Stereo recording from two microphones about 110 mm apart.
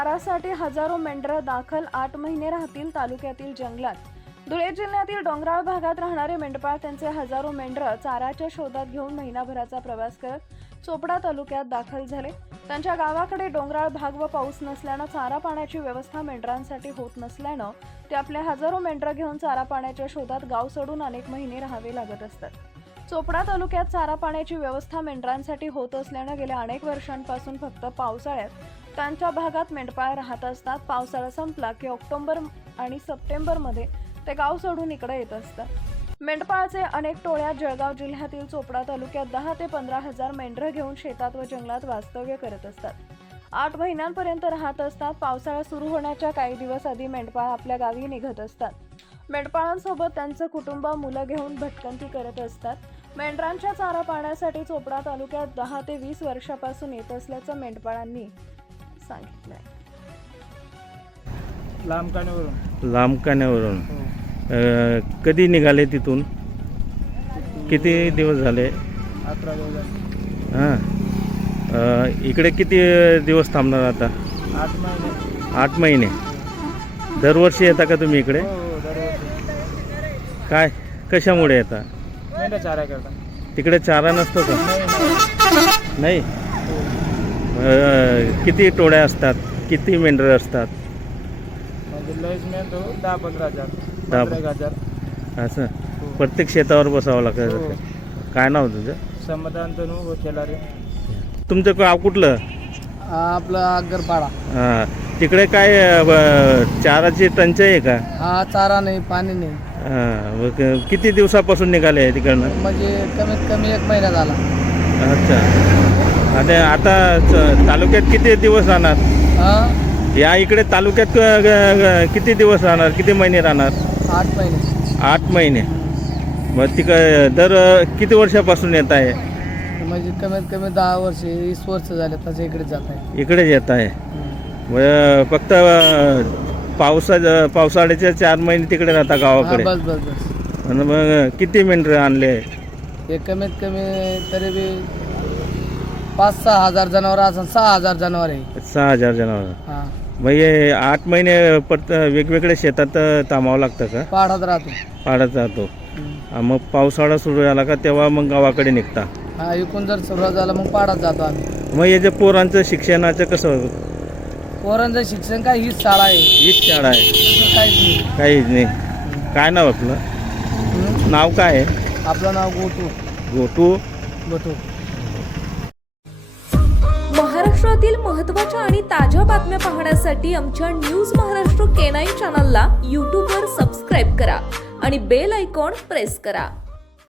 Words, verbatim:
चारासाठी हजारो मेंढरं दाखल, आठ महिने राहतील तालुक्यातील जंगलात. धुळे जिल्ह्यातील डोंगराळ भागात राहणारे मेंढपाळ त्यांचे हजारो मेंढरं चाराच्या शोधात घेऊन महिनाभराचा प्रवास करत चोपडा तालुक्यात दाखल झाले. त्यांच्या गावाकडे डोंगराळ भाग व पाऊस नसल्यानं चारा पाण्याची व्यवस्था मेंढरांसाठी होत नसल्यानं ते आपले हजारो मेंढरं घेऊन चारा पाण्याच्या शोधात गाव सोडून अनेक महिने राहावे लागत असतात. चोपडा तालुक्यात चारा पाण्याची व्यवस्था मेंढरांसाठी होत असल्यानं गेल्या अनेक वर्षांपासून फक्त पावसाळ्यात त्यांच्या भागात मेंढपाळ राहत असतात. पावसाळा संपला की ऑक्टोबर आणि सप्टेंबरमध्ये ते गाव सोडून इकडे येत असतात. मेंढपाळचे अनेक टोळ्या जळगाव जिल्ह्यातील चोपडा तालुक्यात दहा ते पंधरा हजार मेंढरं घेऊन शेतात व जंगलात वास्तव्य करत असतात. आठ महिन्यांपर्यंत राहत असतात. पावसाळा सुरू होण्याच्या काही दिवस आधी मेंढपाळ आपल्या गावी निघत असतात. मेंढपाळांसोबत त्यांचं कुटुंब मुलं घेऊन भटकंती करत असतात. मेंढरांच्या चारा पाण्यासाठी चोपडा तालुक्यात दहा ते वीस वर्षापासून येत असल्याचं मेंढपाळांनी सांगितलंय. लांबकाण्यावरून लांबकाण्यावरून कधी निघाले तिथून? किती दिवस झाले? अकरा दिवस. हां, इकडे किती दिवस थांबणार आता? आठ महिने. आठ महिने. दरवर्षी येता का तुम्ही इकडे? हो, दरवर्षी. काय कशामुळे येता? चारा करता. तिकडे चारा नसतो का? नाही. किती टोळ्या असतात? किती मेंढरं असतात? दहा पंधरा हजार. दहा हजार असं. प्रत्येक शेतावर बसावं लागतं. काय नाव तुझं? समाधान तनू खेळारे. तुमचं गाव कुठलं? आपलं अग्गरपाडा. हां, तिकडे काय चाराची टंचाई आहे का? हा, चारा नाही, पाणी नाही. हां, किती दिवसापासून निघाले आहे तिकडनं? म्हणजे कमीत कमी एक महिना झाला. अच्छा. आणि आता तालुक्यात किती दिवस राहणार? हां, या इकडे तालुक्यात किती दिवस राहणार? किती महिने राहणार? आठ महिने. आठ महिने. मग तिक दर किती वर्षापासून येत आहे? म्हणजे कमीत कमी दहा वर्ष वीस वर्ष झाले त्याच्या इकडे जात आहे. इकडेच येत आहे. फक्त पावसा पावसाळ्याच्या चार महिने तिकडे राहता गावाकडे? बस बस बस. आणि मग किती मेंढरं आणले? हे कमीत कमी तरी बी पाच सहा हजार जनावर असं. सहा हजार जनावर आहे. सहा हजार जनावर. हां. मग हे आठ महिने परत वेगवेगळ्या शेतात थांबावं लागतं का? पाडात राहतो. पाडात राहतो. मग पावसाळा सुरू झाला का तेव्हा मग गावाकडे निघता? हा, इकून जर सुरुवात झाला मग पाडात जातो आम्ही. मग हे जे पोरांचं शिक्षणाचं कसं? पोरांचं शिक्षण काय हीच शाळा आहे. हीच शाळा आहे. काहीच नाही. काहीच नाही. काय नाव आपलं? नाव काय आहे? आपलं नाव गोटू. गोटू. गोटू. महाराष्ट्रातील महत्त्वाच्या आणि ताज्या बातम्या पाहण्यासाठी आमच्या न्यूज महाराष्ट्र के नाईन चॅनलला यूट्यूबवर सबस्क्राईब करा आणि बेल आयकॉन प्रेस करा.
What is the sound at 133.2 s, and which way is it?
Speech, 20° left (ahead or behind).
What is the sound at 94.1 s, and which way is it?
Speech, 15° left (ahead or behind).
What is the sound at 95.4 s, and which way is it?
Speech, 5° left (ahead or behind).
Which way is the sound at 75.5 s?
15° left (ahead or behind).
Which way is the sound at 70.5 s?
10° left (ahead or behind).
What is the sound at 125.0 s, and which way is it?
Speech, 15° left (ahead or behind).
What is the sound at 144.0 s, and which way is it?
Mantra, 50° left (ahead or behind).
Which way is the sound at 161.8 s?
20° left (ahead or behind).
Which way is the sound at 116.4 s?
15° left (ahead or behind).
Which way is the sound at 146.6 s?
50° left (ahead or behind).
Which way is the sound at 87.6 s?
20° left (ahead or behind).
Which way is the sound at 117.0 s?
15° left (ahead or behind).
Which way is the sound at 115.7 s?
60° right (ahead or behind).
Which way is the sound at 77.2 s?
15° left (ahead or behind).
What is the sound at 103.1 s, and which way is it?
Speech, centre (ahead or behind).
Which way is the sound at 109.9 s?
15° left (ahead or behind).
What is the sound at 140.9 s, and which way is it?
Speech, 20° left (ahead or behind).